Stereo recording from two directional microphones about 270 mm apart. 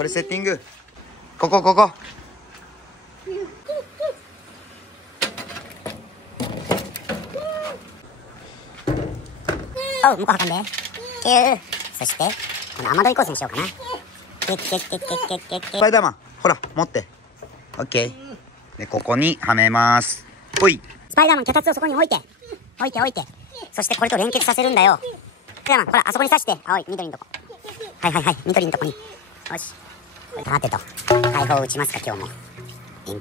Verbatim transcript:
これセッティング。ここここ。おう、向こう運んで。キュー。そしてこの雨どいコースにしようかな。ケッケッケッケッケッケッケッ。スパイダーマン、ほら持って。オッケー。でここにはめます。ほい。スパイダーマン、脚立をそこに置いて置いて置いて。そしてこれと連結させるんだよ。スパイダーマン、ほらあそこに刺して。青い緑のとこ。はいはいはい、緑のとこに。よし、これ溜まってると。大砲を打ちますか今日も。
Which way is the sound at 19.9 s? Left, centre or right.
Centre.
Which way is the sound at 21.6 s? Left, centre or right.
Right.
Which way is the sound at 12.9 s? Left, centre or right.
Centre.